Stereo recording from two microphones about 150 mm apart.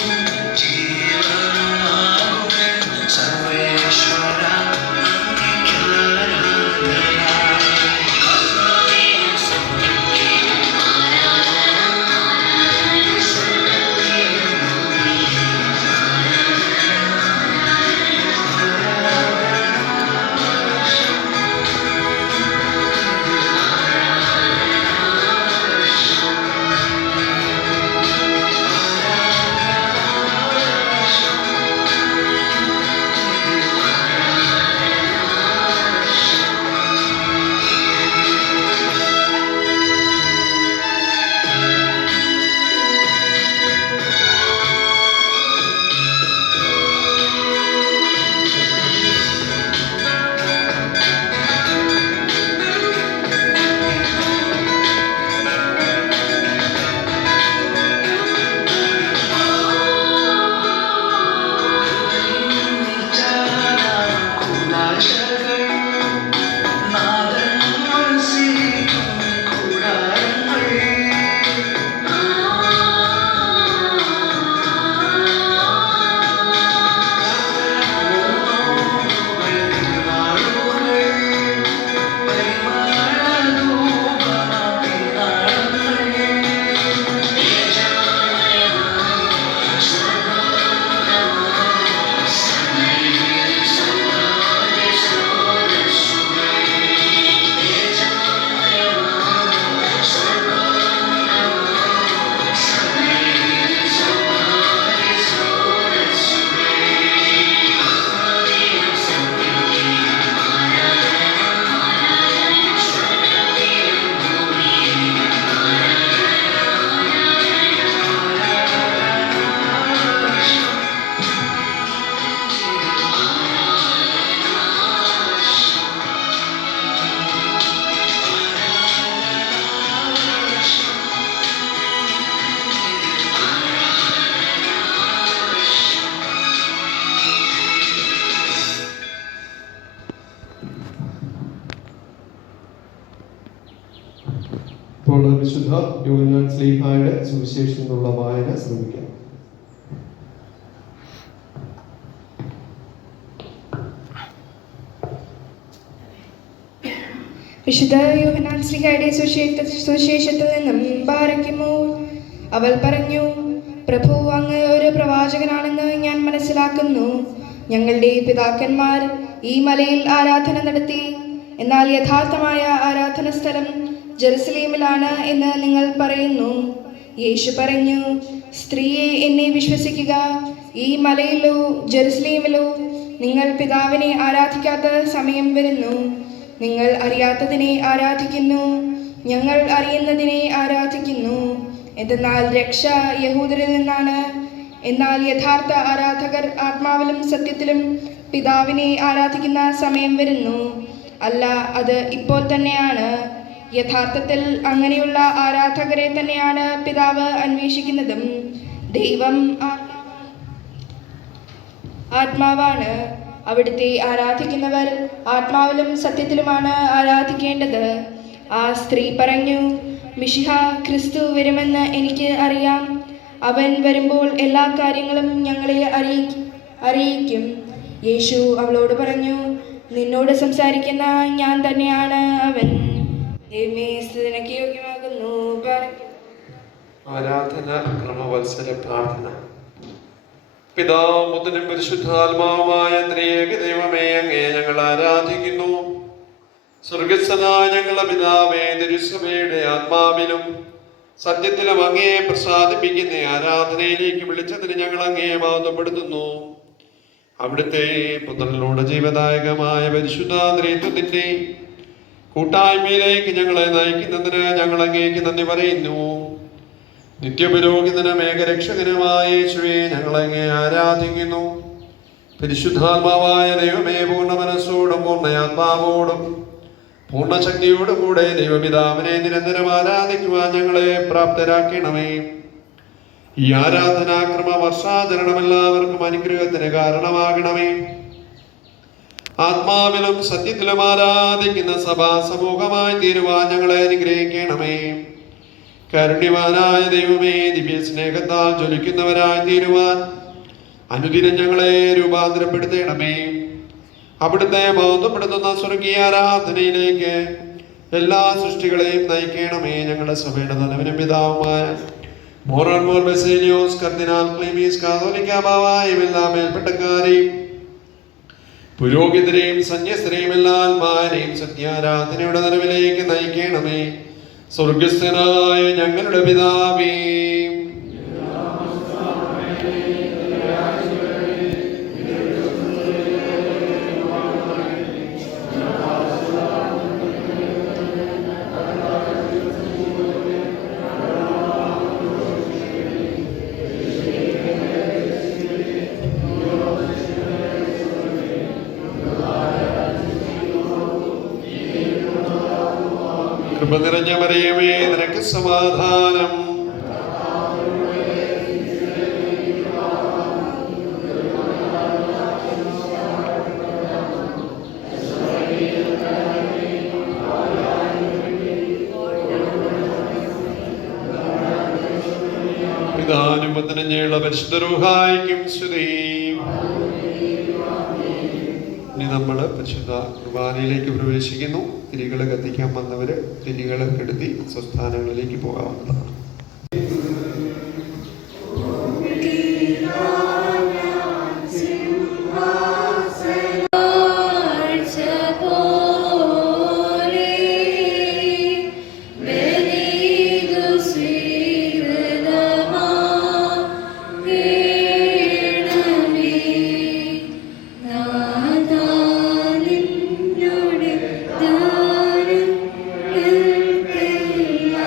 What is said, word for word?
വിശുദ്ധ യോഹന്നാൻ ശ്ലീഹായുടെ സുവിശേഷത്തിനുള്ള വായന ശ്രമിക്കാം. വിശുദ്ധ യോഹന്നാൻ ശ്ലീഹായുടെ സുവിശേഷത്തിൽ നിന്നും ബാരക്കുമോ. അവൾ പറഞ്ഞു, പ്രഭു, അങ്ങ് ഒരു പ്രവാചകനാണെന്ന് ഞാൻ മനസ്സിലാക്കുന്നു. ഞങ്ങളുടെ പിതാക്കന്മാർ ഈ മലയിൽ ആരാധന നടത്തി, എന്നാൽ യഥാർത്ഥമായ ആരാധന സ്ഥലം ജെറുസലേമിലാണ് എന്ന് നിങ്ങൾ പറയുന്നു. യേശു പറഞ്ഞു, സ്ത്രീയെ, എന്നെ വിശ്വസിക്കുക. ഈ മലയിലോ ജെറുസലേമിലോ നിങ്ങൾ പിതാവിനെ ആരാധിക്കാത്ത സമയം വരുന്നു. നിങ്ങൾ അറിയാത്തതിനെ ആരാധിക്കുന്നു, ഞങ്ങൾ അറിയുന്നതിനെ ആരാധിക്കുന്നു. എന്തെന്നാൽ രക്ഷ യഹൂദരിൽ നിന്നാണ്. എന്നാൽ യഥാർത്ഥ ആരാധകർ ആത്മാവിലും സത്യത്തിലും പിതാവിനെ ആരാധിക്കുന്ന സമയം വരുന്നു. അല്ല, അത് ഇപ്പോൾ തന്നെയാണ്. യഥാർത്ഥത്തിൽ അങ്ങനെയുള്ള ആരാധകരെ തന്നെയാണ് പിതാവ് അന്വേഷിക്കുന്നതും. ദൈവം ആത്മാവാണ്. അവിടുത്തെ ആരാധിക്കുന്നവർ ആത്മാവിലും സത്യത്തിലുമാണ് ആരാധിക്കേണ്ടത്. ആ സ്ത്രീ പറഞ്ഞു, മിശിഹ ക്രിസ്തു വരുമെന്ന് എനിക്ക് അറിയാം. അവൻ വരുമ്പോൾ എല്ലാ കാര്യങ്ങളും ഞങ്ങളെ അറിയി അറിയിക്കും യേശു അവളോട് പറഞ്ഞു, നിന്നോട് സംസാരിക്കുന്ന ഞാൻ തന്നെയാണ് അവൻ. ദൈവമേസ്തുതിക്ക് യോഗ്യമാകുന്നു. ആരാധന ക്രമവത്സര പ്രാർത്ഥന. പിതാവും പുത്രനും പരിശുദ്ധാത്മാവുമായ ത്രിയേക ദൈവമേ, അങ്ങേ ഞങ്ങൾ ആരാധിക്കുന്നു. സ്വർഗസ്ഥനായ ഞങ്ങളുടെ പിതാവേ, തിരുസഭയുടെ ആത്മാവിലും സത്യത്തിലും അങ്ങയെ പ്രസാദിപ്പിക്കുന്ന ആരാധനയിലേക്ക് വിളിച്ചതിന് ഞങ്ങൾ അങ്ങയെ മഹത്വപ്പെടുത്തുന്നു. അവിടുത്തെ പുത്രനിലൂടെ ജീവദായകമായ പരിശുദ്ധാത്രിത്വത്തിന്റെ കൂട്ടായ്മയിലേക്ക് ഞങ്ങളെ നയിക്കുന്നതിന് ഞങ്ങൾ അങ്ങേക്ക് നന്ദി പറയുന്നു. നിത്യപുരോഹിതനും ഏകരക്ഷകനുമായ യേശുവേ, ഞങ്ങളങ്ങേ ആരാധിക്കുന്നു. പരിശുദ്ധാത്മാവായ ദൈവമേ, പൂർണ്ണ മനസ്സോടും പൂർണ്ണ ആത്മാവോടും പൂർണ്ണശക്തിയോടും കൂടെ ദൈവപിതാവിനെ നിരന്തരം ആരാധിക്കുവാൻ ഞങ്ങളെ പ്രാപ്തരാക്കണമേ. ഈ ആരാധനാക്രമ വർഷാചരണം എല്ലാവർക്കും അനുഗ്രഹത്തിന് കാരണമാകണമേ. ആത്മാവിലും സത്യത്തിലും ആരാധിക്കുന്ന സഭാ സമൂഹമായി തീരുവാൻ ഞങ്ങളെ അനുഗ്രഹിക്കണമേ. കാരുണ്യവാനായ ദൈവമേ, ദിവ്യ സ്നേഹത്താൽ ജ്വലിക്കുന്നവരായി തീരുവാൻ അനുദിനം ഞങ്ങളെ രൂപാന്തരപ്പെടുത്തണമേ. അവിടുത്തെ ബോധപ്പെടുത്തുന്ന സ്വർഗീയ ആരാധനയിലേക്ക് എല്ലാ സൃഷ്ടികളെയും നയിക്കണമേ. ഞങ്ങളുടെ സഭയുടെ തലവനും പിതാവുമായ മോറൻ മോർ ബസേലിയോസ് കർദിനാൾ ക്ലീമീസ് കാതോലിക്ക ബാവായും എല്ലാ മേൽപ്പെട്ടക്കാരെയും പുരോഹിതരെയും സന്യസ്തരെയും എല്ലാ ആത്മാരെയും സത്യാരാധനയുടെ നിലവിലേക്ക് നയിക്കണമേ. സ്വർഗസ്ഥനായ ഞങ്ങളുടെ പിതാവേ, കൃപ നിറഞ്ഞ മറിയമേ, നിനക്ക് സമാധാനം. പിതാവിനും പുത്രനും പരിശുദ്ധ റൂഹായിക്കും സ്തുതി. ഇനി നമ്മൾ പരിശുദ്ധ കുർബാനയിലേക്ക് പ്രവേശിക്കുന്നു. തിരികൾ കത്തിക്കാൻ വന്നവര് തിരികൾ കെടുത്തി സ്വസ്ഥാനങ്ങളിലേക്ക് പോകാവുന്നതാണ്.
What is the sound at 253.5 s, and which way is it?
A man's voice, 55° left (ahead or behind).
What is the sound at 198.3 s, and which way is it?
A woman's voice, 50° left (ahead or behind).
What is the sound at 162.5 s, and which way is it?
A woman's voice, 50° left (ahead or behind).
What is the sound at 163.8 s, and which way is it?
Music, 55° left (ahead or behind).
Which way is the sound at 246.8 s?
40° left (ahead or behind).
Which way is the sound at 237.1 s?
45° left (ahead or behind).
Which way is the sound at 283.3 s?
55° left (ahead or behind).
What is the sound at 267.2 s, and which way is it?
A man's voice, 35° left (ahead or behind).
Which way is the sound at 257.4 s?
55° left (ahead or behind).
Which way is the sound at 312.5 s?
50° left (ahead or behind).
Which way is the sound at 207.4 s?
55° left (ahead or behind).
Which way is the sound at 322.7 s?
50° left (ahead or behind).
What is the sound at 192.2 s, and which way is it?
A woman's voice, 50° left (ahead or behind).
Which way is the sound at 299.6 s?
55° left (ahead or behind).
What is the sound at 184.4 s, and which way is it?
A woman's voice, 50° left (ahead or behind).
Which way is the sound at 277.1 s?
25° left (ahead or behind).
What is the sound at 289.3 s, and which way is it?
A man's voice, 55° left (ahead or behind).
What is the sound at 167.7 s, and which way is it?
A woman's voice, 55° left (ahead or behind).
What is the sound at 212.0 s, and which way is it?
A man's voice, 50° left (ahead or behind).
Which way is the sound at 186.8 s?
50° left (ahead or behind).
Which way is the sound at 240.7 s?
45° left (ahead or behind).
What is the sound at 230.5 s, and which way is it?
A man's voice, 50° left (ahead or behind).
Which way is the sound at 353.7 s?
50° left (ahead or behind).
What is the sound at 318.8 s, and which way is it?
Mantra, 50° left (ahead or behind).